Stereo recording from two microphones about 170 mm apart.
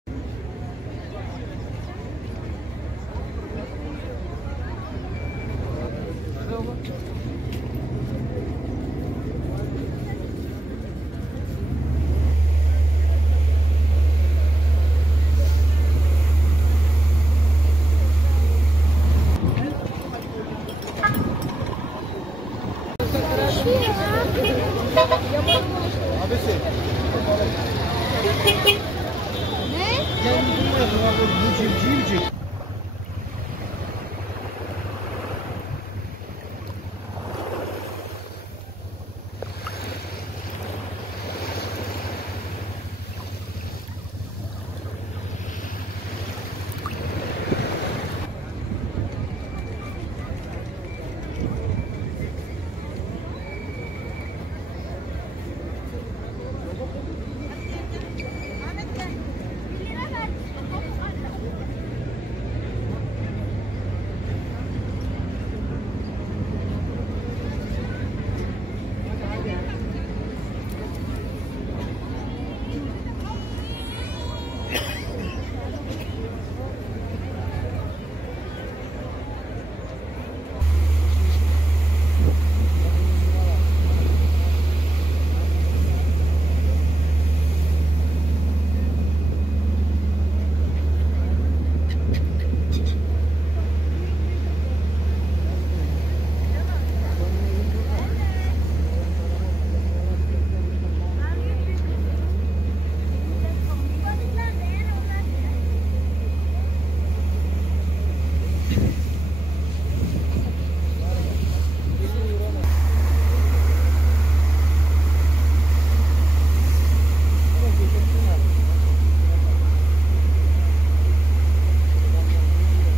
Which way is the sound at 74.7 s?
50° right (ahead or behind).